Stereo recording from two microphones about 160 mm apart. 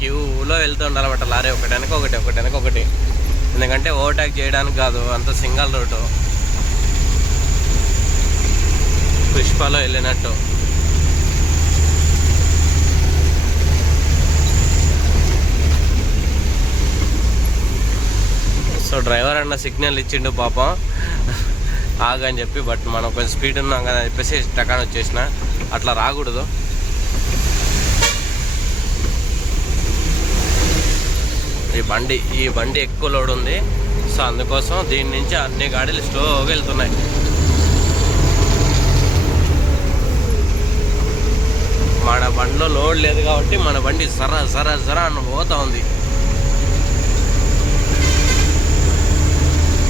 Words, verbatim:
క్యూలో వెళ్తూ ఉండాలన్నమాట లారీ, ఒకటి వెనక ఒకటి ఒకటి వెనక ఒకటి, ఎందుకంటే ఓవర్టేక్ చేయడానికి కాదు, అంత సింగల్ రూటు. పుష్పలో వెళ్ళినట్టు. సో డ్రైవర్ అన్న సిగ్నల్ ఇచ్చిండు పాపం ఆగని చెప్పి, బట్ మనం కొంచెం స్పీడ్ ఉన్నాం కదా చెప్పేసి టకాన్ వచ్చేసిన. అట్లా రాకూడదు. ఈ బండి ఈ బండి ఎక్కువ లోడ్ ఉంది, సో అందుకోసం దీని నుంచి అన్ని గాడీలు స్లోగా వెళ్తున్నాయి. మన బండిలో లోడ్ లేదు కాబట్టి మన బండి జర జర జర అన్న పోతా ఉంది.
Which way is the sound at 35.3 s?
Centre (ahead or behind).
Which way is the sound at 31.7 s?
15° left (ahead or behind).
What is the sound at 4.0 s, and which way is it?
Speech, centre (ahead or behind).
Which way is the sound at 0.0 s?
20° left (ahead or behind).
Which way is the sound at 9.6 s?
25° left (ahead or behind).